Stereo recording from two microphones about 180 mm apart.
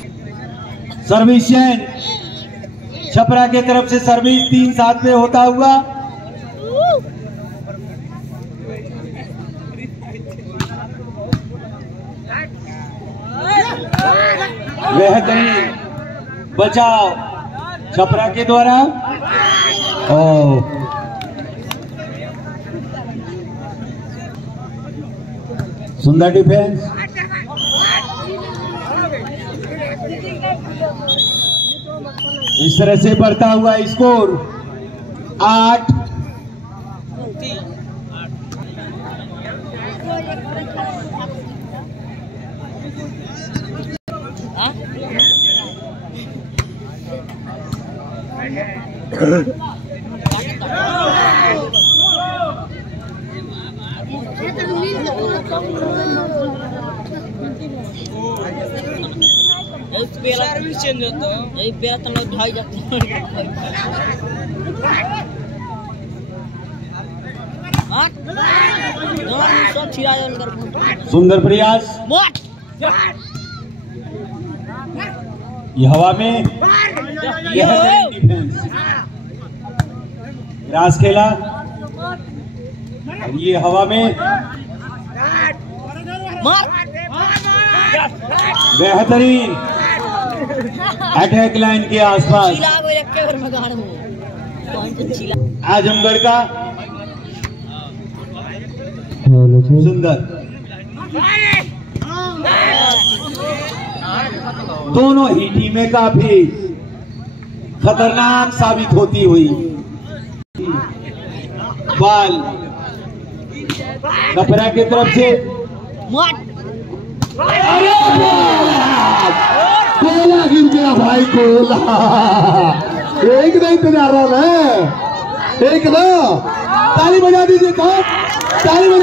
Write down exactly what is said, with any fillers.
सर्विसेंट छपरा के तरफ से सर्विस तीन सात पे होता हुआ बेहतरीन बचाव छपरा के द्वारा। ओ सुंदर डिफेंस। इस तरह से बढ़ता हुआ स्कोर आठ सर्विस चेंज होता है यही पे तो लोग ढाई जाते हैं। सुंदर प्रयास ये हवा में डिफेंस ग्रास खेला और ये हवा में बेहतरीन अटैक लाइन के आसपास आजमगढ़ का सुंदर दोनों ही टीमें काफी खतरनाक साबित होती हुई बाल छपरा की तरफ से अरे कोला गिर गया भाई कोला एक नहीं तैयार है एक ना ताली बजा दीजिए तो ताली बजा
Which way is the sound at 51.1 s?
70° left (ahead or behind).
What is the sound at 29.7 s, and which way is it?
Vehicle, 65° left (ahead or behind).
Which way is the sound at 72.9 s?
70° left (ahead or behind).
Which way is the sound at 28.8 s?
65° left (ahead or behind).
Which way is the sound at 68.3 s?
70° left (ahead or behind).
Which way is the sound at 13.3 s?
85° left.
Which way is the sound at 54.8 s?
65° left (ahead or behind).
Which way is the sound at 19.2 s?
65° left (ahead or behind).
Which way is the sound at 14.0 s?
65° left (ahead or behind).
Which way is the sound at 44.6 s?
40° left (ahead or behind).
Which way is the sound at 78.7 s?
70° left (ahead or behind).